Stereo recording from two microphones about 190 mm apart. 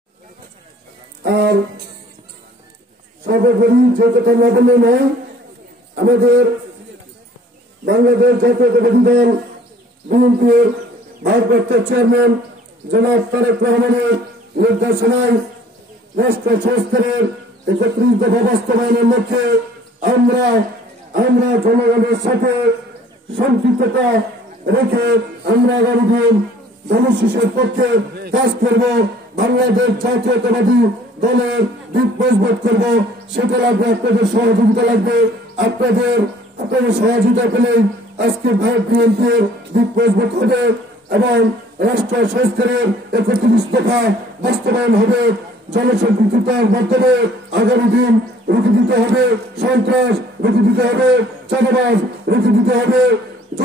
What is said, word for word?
আর সর্বোপরি যে কথা না বললে নয়, আমাদের বাংলাদেশ জাতীয়তাবাদী দল বিএনপির ভারপ্রাপ্ত চেয়ারম্যান জনাব তারেক রহমানের নির্দেশনায় রাষ্ট্র সংস্কারের একত্রিশ দফা বাস্তবায়নের লক্ষ্যে আমরা আমরা জনগণের সাথে সম্পৃক্ততা রেখে আমরা আগামী দিন জনশিশুর পক্ষে কাজ করব, বাংলাদেশ জাতীয়তাবাদী দলের দিক মজবুত করব। সেটা লাগবে আপনাদের সহযোগিতা লাগবে। আপনাদের আপনাদের সহযোগিতা পেলেই আজকে ভারত বিএনপির দিক মজবুত হবে এবং রাষ্ট্র সংস্কারের একত্রিশ দফা বাস্তবায়ন হবে। জনসম্পৃক্ততার মাধ্যমে আগামী দিন রুখে দিতে হবে সন্ত্রাস, রুখে দিতে হবে চাঁদাবাজ, রুখে দিতে হবে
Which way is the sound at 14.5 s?
60° right (ahead or behind).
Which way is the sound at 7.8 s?
60° right (ahead or behind).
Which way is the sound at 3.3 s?
55° right (ahead or behind).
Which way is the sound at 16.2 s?
60° right (ahead or behind).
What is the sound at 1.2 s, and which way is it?
Speech, 60° right (ahead or behind).